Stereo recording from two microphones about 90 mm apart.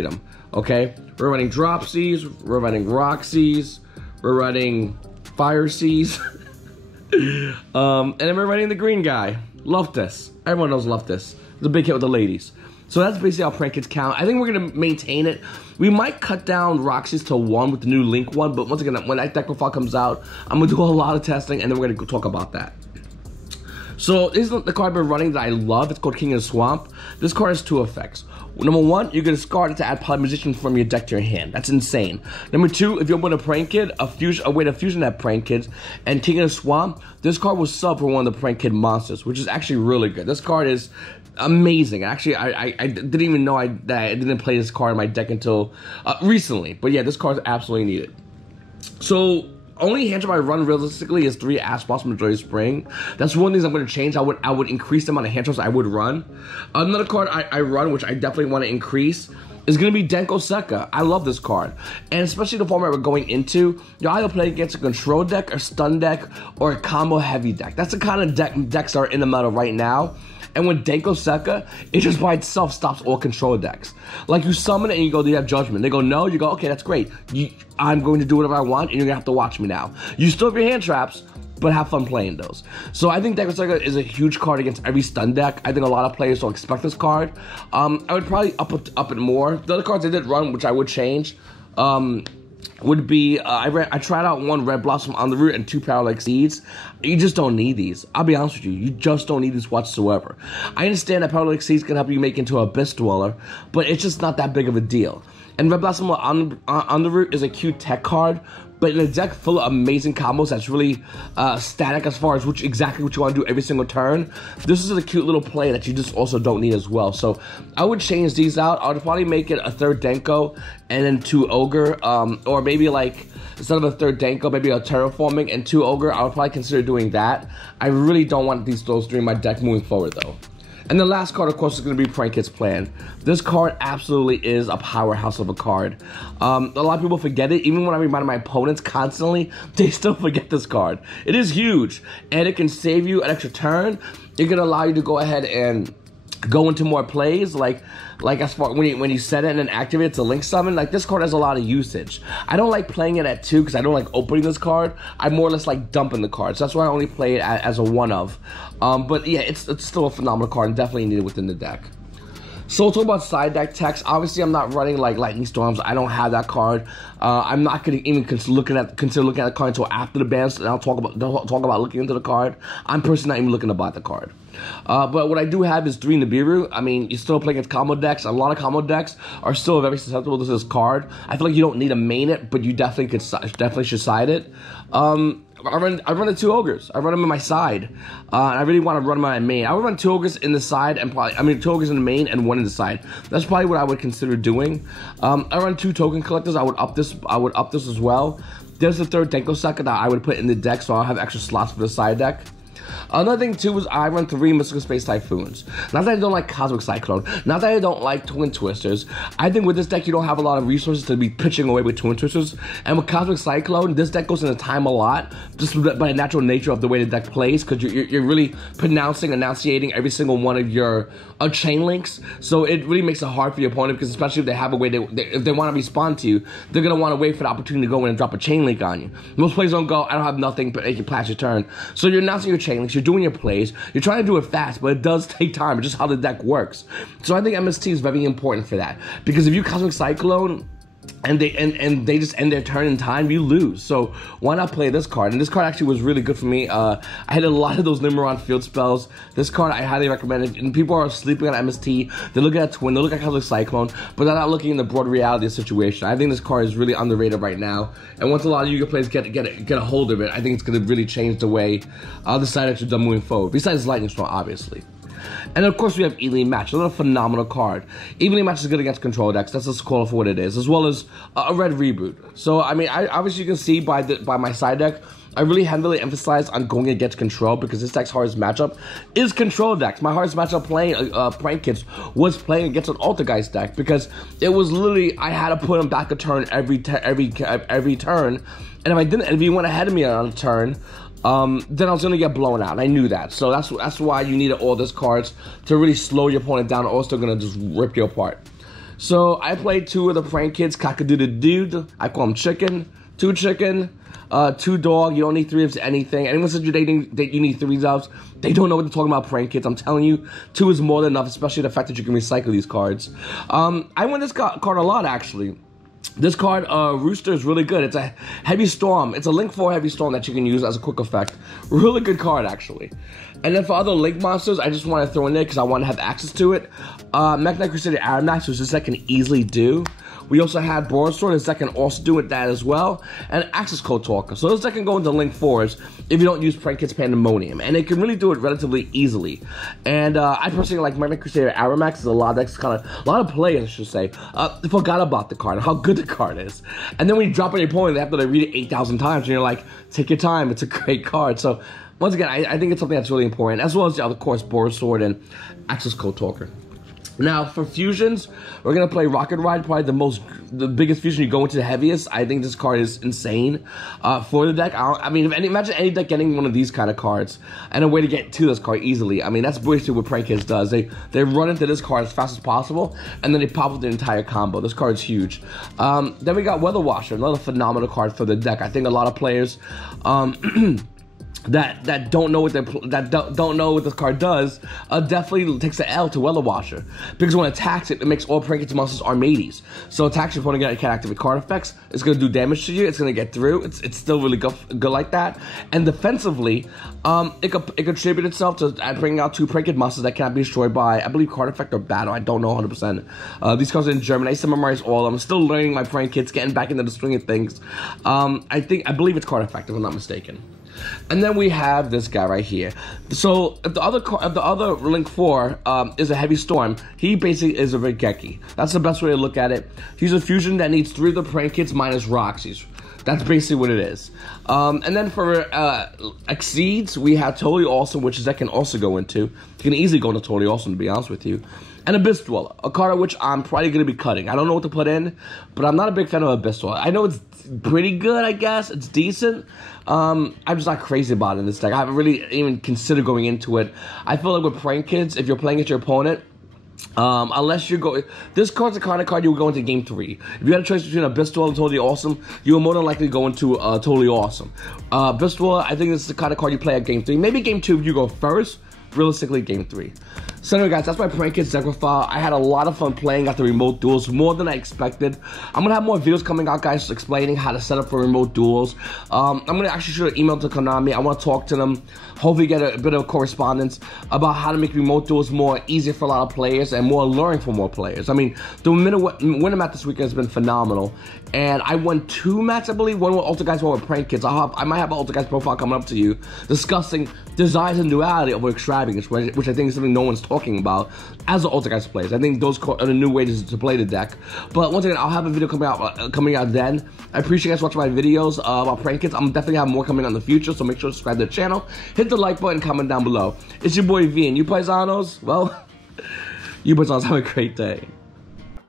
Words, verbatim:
them. Okay, we're running Dropsies, we're running Roxy's, we're running Fire Seas, um, and then we're running the green guy, Loftus. Everyone knows Loftus. It's a big hit with the ladies. So that's basically how prank kits count. I think we're gonna maintain it. We might cut down Roxy's to one with the new Link one, but once again, when that deck profile comes out, I'm gonna do a lot of testing, and then we're gonna go talk about that. So this is the card I've been running that I love. It's called King of the Swamp. This card has two effects. Number one, you're going to discard it to add Polymagician from your deck to your hand. That's insane. Number two, if you open a prank kit, a, fusion, a way to fusion that prank kit, and King of the Swamp, this card will sub for one of the prank kit monsters, which is actually really good. This card is amazing. Actually, I, I, I didn't even know I, that I didn't play this card in my deck until uh, recently. But yeah, this card is absolutely needed. So only hand job I run realistically is three Ash Blossom and Joyous Spring. That's one of the things I'm going to change. I would I would increase the amount of hand jobs I would run. Another card I, I run, which I definitely want to increase, is going to be Denko Sekka. I love this card. And especially the format we're going into, you'll either play against a control deck, a stun deck, or a combo heavy deck. That's the kind of deck, decks that are in the meta right now. And with Denko Sekka, it just by itself stops all control decks. Like, you summon it and you go, do you have Judgment? They go, no. You go, okay, that's great. You, I'm going to do whatever I want, and you're going to have to watch me now. You still have your hand traps, but have fun playing those. So I think Denko Sekka is a huge card against every stun deck. I think a lot of players don't expect this card. Um, I would probably up it, up it more. The other cards I did run, which I would change, um... would be, uh, I, ran, I tried out one Red Blossom on the root and two Parallax Seeds. You just don't need these. I'll be honest with you. You just don't need these whatsoever. I understand that Parallax Seeds can help you make into a Abyss Dweller, but it's just not that big of a deal. And Red Blossom on, on the root is a cute tech card, but in a deck full of amazing combos that's really uh, static as far as which exactly what you want to do every single turn, this is a cute little play that you just also don't need as well. So I would change these out. I would probably make it a third Denko and then two Ogre, um, or maybe like instead of a third Denko, maybe a Terraforming and two Ogre. I would probably consider doing that. I really don't want these those three in my deck moving forward though. And the last card, of course, is going to be Prank Kit's Plan. This card absolutely is a powerhouse of a card. Um, a lot of people forget it. Even when I remind my opponents constantly, they still forget this card. It is huge, and it can save you an extra turn. It can allow you to go ahead and go into more plays, like like as far when you when you set it and then activate it to link summon. Like, this card has a lot of usage. I don't like playing it at two because I don't like opening this card. I more or less like dumping the card, so that's why I only play it as a one of. Um, but yeah, it's it's still a phenomenal card and definitely needed within the deck. So we'll talk about side deck text. Obviously, I'm not running like Lightning Storms. I don't have that card. Uh, I'm not going to even consider looking at consider looking at the card until after the bans, and I'll talk about talk about looking into the card. I'm personally not even looking to buy the card. Uh, but what I do have is three Nibiru. I mean, you're still playing against combo decks. A lot of combo decks are still very susceptible to this card. I feel like you don't need to main it, but you definitely could definitely should side it. Um, I run I run the two Ogres. I run them in my side. Uh, and I really want to run them in my main. I would run two Ogres in the side and probably I mean two Ogres in the main and one in the side. That's probably what I would consider doing. Um, I run two Token Collectors. I would up this. I would up this as well. There's the third Denko Sekka that I would put in the deck, so I'll have extra slots for the side deck. Another thing too is I run three Mystical Space Typhoons. Not that I don't like Cosmic Cyclone, not that I don't like Twin Twisters. I think with this deck you don't have a lot of resources to be pitching away with Twin Twisters. And with Cosmic Cyclone, this deck goes into time a lot, just by the natural nature of the way the deck plays, because you're, you're really pronouncing, enunciating every single one of your uh, chain links. So it really makes it hard for your opponent, because especially if they have a way, they, they, if they want to respond to you, they're going to want to wait for the opportunity to go in and drop a chain link on you. Most players don't go, I don't have nothing, but they can pass your turn. So you're announcing your chain links, you're doing your plays, you're trying to do it fast, but it does take time. It's just how the deck works. So I think M S T is very important for that, because if you Cosmic Cyclone and they and, and they just end their turn in time, you lose. So why not play this card? And this card actually was really good for me. Uh, I had a lot of those Nimmerron field spells. This card I highly recommend it. And people are sleeping on M S T. They're looking at Twin, they look at Cosmic Cyclone, but they're not looking in the broad reality of the situation. I think this card is really underrated right now. And once a lot of Yu-Gi-Oh players get get get a hold of it, I think it's going to really change the way uh, the side decks are done moving forward. Besides Lightning Storm, obviously. And of course we have Elite Match, another phenomenal card. Elite Match is good against control decks, that's just call it for what it is, as well as a red reboot. So I mean, I, obviously you can see by the by my side deck, I really heavily emphasized on going against control because this deck's hardest matchup is control decks. My hardest matchup playing uh, Prank Kids was playing against an Altergeist deck because it was literally I had to put him back a turn every every every turn, and if I didn't, if he went ahead of me on a turn, um, then I was gonna get blown out. I knew that, so that's that's why you needed all these cards to really slow your opponent down, or else they're gonna just rip you apart. So I played two of the Prank Kids, Cock-a-doodle-doo. I call him Chicken, two Chicken. Uh, two dog, you don't need three of anything. Anyone says you're dating that you need threes of, they don't know what they're talking about, Prank Kids. I'm telling you, two is more than enough, especially the fact that you can recycle these cards. Um, I win this card a lot, actually. This card, uh, Rooster, is really good. It's a Heavy Storm. It's a Link four Heavy Storm that you can use as a quick effect. Really good card, actually. And then for other Link monsters, I just want to throw in there because I want to have access to it. Uh, Mech Knight Crusader Aramax, which this deck can easily do. We also had Broadsword, this deck can also do with that as well. And Access Code Talker. So this deck can go into Link fours if you don't use Prank Kids Pandemonium. And it can really do it relatively easily. And uh, I personally like Mech Knight Crusader Aramax. There's a lot of decks, kind of, a lot of players, I should say, uh, forgot about the card and how good the card is. And then when you drop on your opponent after they read it eight thousand times, and you're like, take your time, it's a great card. So once again, I, I think it's something that's really important, as well as, of course, Broadsword and Access Code Talker. Now, for fusions, we're going to play Rocket Ride, probably the most, the biggest fusion you go into the heaviest. I think this card is insane uh, for the deck. I, I mean, if any, imagine any deck getting one of these kind of cards and a way to get to this card easily. I mean, that's basically what Prank Kids does. They they run into this card as fast as possible, and then they pop up the entire combo. This card's huge. Um, then we got Weather Washer, another phenomenal card for the deck. I think a lot of players... Um, that that don't know what they that don't, don't know what this card does uh, definitely takes the L to Weather Washer, because when it attacks it, it makes all Prank Kids monsters Armades. So attacks your opponent, can activate card effects. It's gonna do damage to you. It's gonna get through. It's it's still really good, good like that. And defensively, um, it could it contribute itself to bringing out two Prank Kid monsters that cannot be destroyed by, I believe, card effect or battle. I don't know one hundred percent. Uh, these cards are in German. I used to memorize all of them. I'm still learning my Prank Kids, getting back into the swing of things. Um, I think I believe it's card effect if I'm not mistaken. And then we have this guy right here. So if the other if the other Link four um, is a Heavy Storm, he basically is a Raigeki. That's the best way to look at it. He's a fusion that needs three of the Prank Kids minus Roxy's. That's basically what it is. Um, and then for uh, Exceeds, we have Totally Awesome, which is that can also go into. You can easily go into Totally Awesome, to be honest with you. And Abyss Dweller, a card of which I'm probably going to be cutting. I don't know what to put in, but I'm not a big fan of Abyss Dweller. I know it's pretty good, I guess. It's decent. Um, I'm just not crazy about it in this deck. I haven't really even considered going into it. I feel like with Prank Kids, if you're playing at your opponent, Um, unless you're going, this card's the kind of card you would go into game three. If you had a choice between Abyss Dweller and Totally Awesome, you would more than likely go into uh, Totally Awesome. Uh, Abyss Dweller, I think this is the kind of card you play at game three. Maybe game two if you go first. Realistically, game three. So anyway, guys, that's my Prank Kids deck profile. I had a lot of fun playing at the remote duels, more than I expected. I'm gonna have more videos coming out, guys, explaining how to set up for remote duels. Um, I'm gonna actually shoot an email to Konami. I want to talk to them, hopefully get a, a bit of correspondence about how to make remote duels more easier for a lot of players and more alluring for more players. I mean, the winner mat this weekend has been phenomenal, and I won two mats, I believe. One with Altergeist, one with Prank Kids. I'll have, I might have an Altergeist profile coming up to you discussing designs and duality over Extravagance, which, which I think is something no one's talking about as the Altergeist players. I think those are a new way to, to play the deck. But once again, I'll have a video coming out uh, coming out then. I appreciate you guys watching my videos uh, about Prank Kids. I'm definitely have more coming out in the future, so make sure to subscribe to the channel, hit the like button, comment down below. It's your boy V, and you paisanos, well, you paisanos have a great day.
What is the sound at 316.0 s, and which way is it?
Speech, 15° right (ahead or behind).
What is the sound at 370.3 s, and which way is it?
A man's voice, centre (ahead or behind).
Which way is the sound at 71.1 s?
5° right (ahead or behind).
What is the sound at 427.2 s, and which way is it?
Speech, 5° right (ahead or behind).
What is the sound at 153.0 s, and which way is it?
Speech, 15° right (ahead or behind).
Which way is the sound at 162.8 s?
5° right (ahead or behind).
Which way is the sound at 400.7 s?
20° right (ahead or behind).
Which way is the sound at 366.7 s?
5° right (ahead or behind).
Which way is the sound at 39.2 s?
15° right (ahead or behind).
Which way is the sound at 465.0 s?
5° right (ahead or behind).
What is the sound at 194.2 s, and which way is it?
Speech, 10° right (ahead or behind).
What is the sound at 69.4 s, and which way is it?
Speech, 10° right (ahead or behind).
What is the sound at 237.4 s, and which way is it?
A man's voice, 10° right (ahead or behind).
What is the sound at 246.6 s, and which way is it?
A man's voice, 5° right (ahead or behind).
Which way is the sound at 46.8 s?
5° right (ahead or behind).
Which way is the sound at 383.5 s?
15° right (ahead or behind).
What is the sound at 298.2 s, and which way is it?
Speech, 20° right (ahead or behind).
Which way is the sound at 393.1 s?
Centre (ahead or behind).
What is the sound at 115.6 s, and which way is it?
Speech, centre (ahead or behind).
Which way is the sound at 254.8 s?
Centre (ahead or behind).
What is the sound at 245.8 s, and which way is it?
Speech, 20° right (ahead or behind).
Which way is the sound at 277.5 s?
5° right (ahead or behind).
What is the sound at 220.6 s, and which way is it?
Speech, 5° right (ahead or behind).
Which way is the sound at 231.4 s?
5° right (ahead or behind).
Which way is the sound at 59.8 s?
15° right (ahead or behind).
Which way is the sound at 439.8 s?
5° right (ahead or behind).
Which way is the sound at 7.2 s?
15° right (ahead or behind).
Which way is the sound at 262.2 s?
Centre (ahead or behind).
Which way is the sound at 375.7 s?
10° right (ahead or behind).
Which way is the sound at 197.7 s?
15° right (ahead or behind).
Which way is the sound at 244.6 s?
5° right (ahead or behind).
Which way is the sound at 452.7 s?
5° right (ahead or behind).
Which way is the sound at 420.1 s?
25° right (ahead or behind).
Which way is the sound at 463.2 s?
15° right (ahead or behind).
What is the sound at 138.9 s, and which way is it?
Speech, 5° right (ahead or behind).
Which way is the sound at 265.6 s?
10° right (ahead or behind).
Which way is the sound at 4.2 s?
10° right (ahead or behind).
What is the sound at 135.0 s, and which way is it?
Speech, 20° right (ahead or behind).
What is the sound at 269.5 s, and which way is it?
Speech, centre (ahead or behind).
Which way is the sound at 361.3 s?
20° right (ahead or behind).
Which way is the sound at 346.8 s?
Centre (ahead or behind).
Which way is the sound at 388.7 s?
Centre (ahead or behind).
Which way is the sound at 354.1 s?
10° right (ahead or behind).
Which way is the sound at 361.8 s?
5° right (ahead or behind).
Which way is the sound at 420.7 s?
10° right (ahead or behind).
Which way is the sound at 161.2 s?
Centre (ahead or behind).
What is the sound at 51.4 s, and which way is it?
Speech, 15° right (ahead or behind).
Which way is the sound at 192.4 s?
15° right (ahead or behind).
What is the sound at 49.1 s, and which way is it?
Speech, 10° right (ahead or behind).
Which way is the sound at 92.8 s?
5° right (ahead or behind).